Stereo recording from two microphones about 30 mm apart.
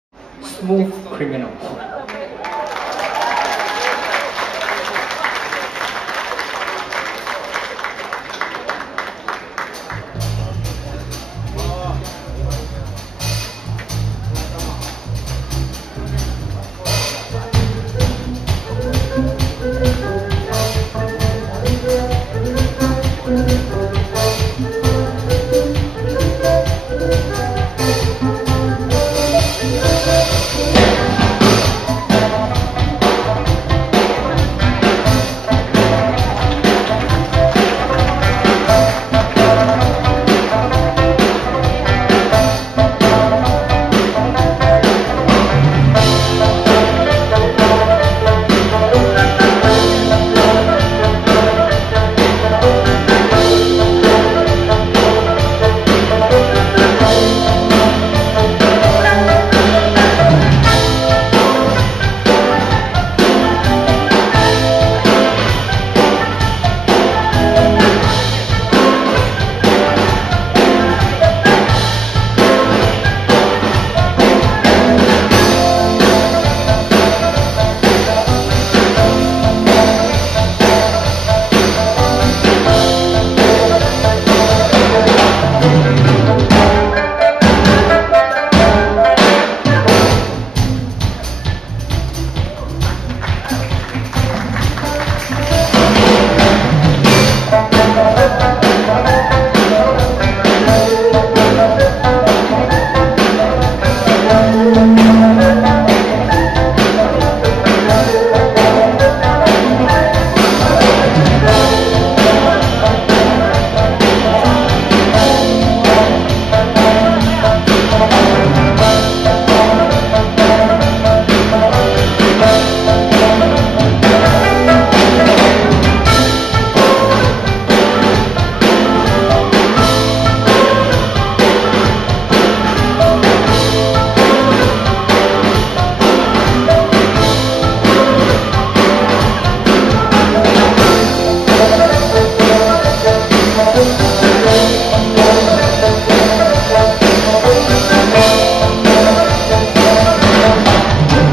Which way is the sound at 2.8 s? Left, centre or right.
Centre.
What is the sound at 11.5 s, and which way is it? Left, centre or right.
Music, left.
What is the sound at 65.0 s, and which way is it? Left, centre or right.
Music, centre.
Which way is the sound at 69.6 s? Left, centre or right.
Centre.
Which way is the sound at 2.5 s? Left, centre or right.
Centre.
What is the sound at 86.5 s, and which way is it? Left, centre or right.
Music, centre.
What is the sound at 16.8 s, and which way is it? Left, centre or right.
Music, centre.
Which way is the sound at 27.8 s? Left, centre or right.
Centre.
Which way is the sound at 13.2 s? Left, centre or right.
Centre.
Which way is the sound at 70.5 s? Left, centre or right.
Centre.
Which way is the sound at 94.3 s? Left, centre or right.
Centre.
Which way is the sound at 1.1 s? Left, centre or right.
Centre.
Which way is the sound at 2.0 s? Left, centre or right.
Left.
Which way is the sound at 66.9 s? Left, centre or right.
Centre.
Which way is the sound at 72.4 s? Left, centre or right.
Centre.